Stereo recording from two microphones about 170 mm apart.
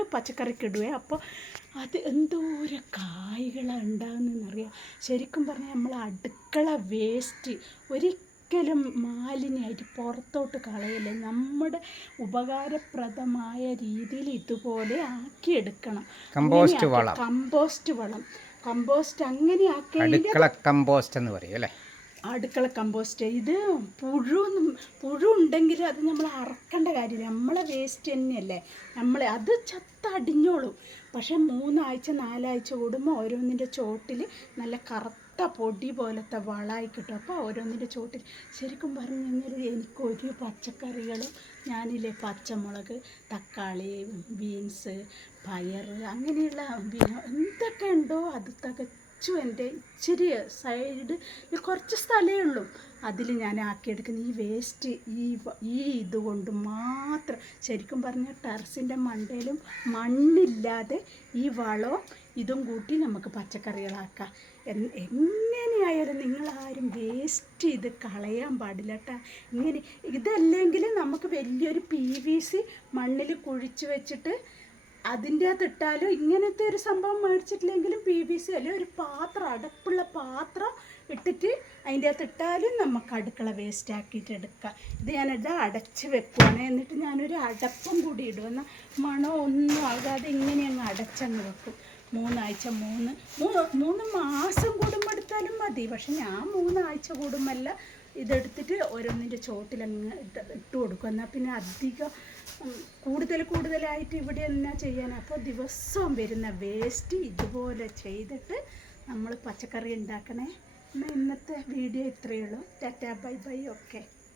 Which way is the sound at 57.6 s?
Centre (ahead or behind).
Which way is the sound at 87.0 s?
25° right (ahead or behind).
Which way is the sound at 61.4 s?
5° left (ahead or behind).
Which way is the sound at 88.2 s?
15° right (ahead or behind).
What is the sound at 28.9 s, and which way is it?
Speech, 5° left (ahead or behind).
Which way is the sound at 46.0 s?
Centre (ahead or behind).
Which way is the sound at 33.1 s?
5° right (ahead or behind).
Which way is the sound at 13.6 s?
Centre (ahead or behind).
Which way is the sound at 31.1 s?
25° right (ahead or behind).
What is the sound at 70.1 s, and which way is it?
A woman's voice, 10° left (ahead or behind).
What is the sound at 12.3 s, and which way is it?
Speech, 15° right (ahead or behind).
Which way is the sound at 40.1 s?
15° right (ahead or behind).